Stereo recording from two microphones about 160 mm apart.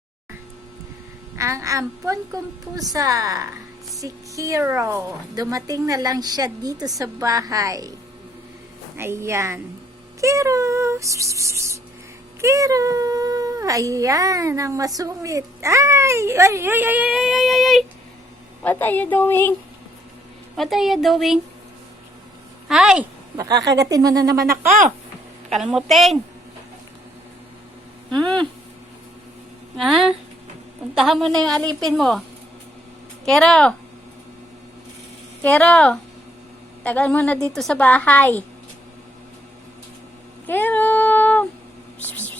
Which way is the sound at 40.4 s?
10° left (ahead or behind).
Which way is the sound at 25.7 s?
Centre (ahead or behind).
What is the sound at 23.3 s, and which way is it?
Speech, 25° right (ahead or behind).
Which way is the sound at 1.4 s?
20° right (ahead or behind).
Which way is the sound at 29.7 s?
Centre (ahead or behind).